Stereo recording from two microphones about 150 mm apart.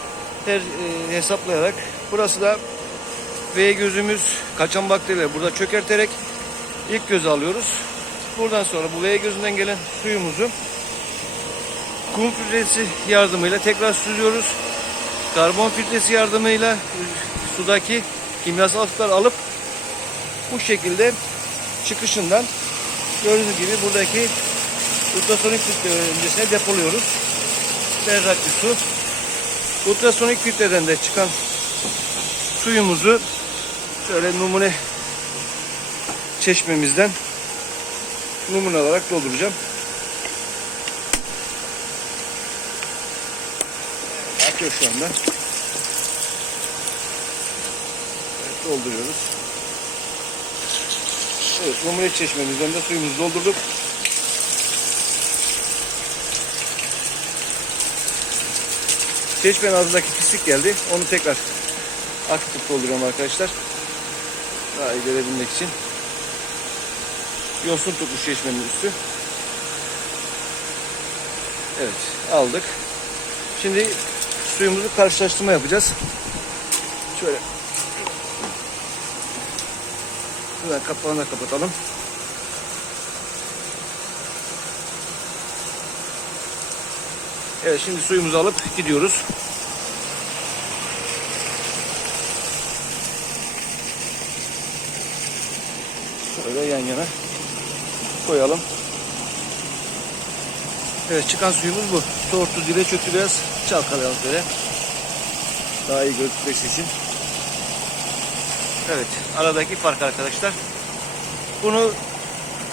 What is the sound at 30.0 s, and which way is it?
Speech, 5° right (ahead or behind).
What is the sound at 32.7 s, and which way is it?
Speech, centre (ahead or behind).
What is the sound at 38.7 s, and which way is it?
Speech, centre (ahead or behind).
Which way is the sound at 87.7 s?
5° right (ahead or behind).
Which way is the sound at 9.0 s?
Centre (ahead or behind).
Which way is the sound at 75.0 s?
25° left (ahead or behind).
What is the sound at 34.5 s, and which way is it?
Speech, centre (ahead or behind).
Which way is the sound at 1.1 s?
10° left (ahead or behind).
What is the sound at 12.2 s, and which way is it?
Speech, 5° left (ahead or behind).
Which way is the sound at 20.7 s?
5° left (ahead or behind).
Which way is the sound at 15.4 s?
Centre (ahead or behind).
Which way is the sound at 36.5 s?
5° left (ahead or behind).